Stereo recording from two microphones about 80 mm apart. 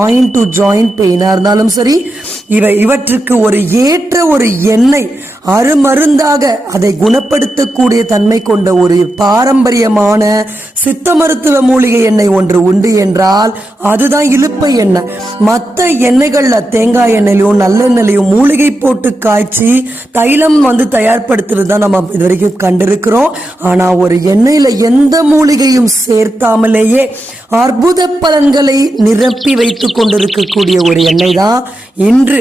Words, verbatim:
Joint to joint பெயினா இருந்தாலும் சரி, இவை இவற்றுக்கு ஒரு ஏற்ற ஒரு எண்ணெய் அருமருந்தாக அதை குணப்படுத்தக்கூடிய தன்மை கொண்ட ஒரு பாரம்பரியமான சித்த மருத்துவ மூலிகை எண்ணெய் ஒன்று உண்டு என்றால் அதுதான் இலுப்பை எண்ணெய். மற்ற எண்ணெய்கள்ல தேங்காய் எண்ணெயிலையும் நல்லெண்ணெயிலையும் மூலிகை போட்டு காய்ச்சி தைலம் வந்து தயார்படுத்துறது தான் நம்ம இது வரைக்கும் கண்டிருக்கிறோம். ஆனா ஒரு எண்ணெயில எந்த மூலிகையும் சேர்த்தாமலேயே அற்புத பலன்களை நிரப்பி வைத்துக் கொண்டிருக்கக்கூடிய ஒரு எண்ணெய் தான் இன்று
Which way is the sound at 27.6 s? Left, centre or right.
Right.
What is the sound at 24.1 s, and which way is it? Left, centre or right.
Speech, right.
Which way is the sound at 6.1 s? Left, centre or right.
Right.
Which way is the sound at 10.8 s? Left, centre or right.
Right.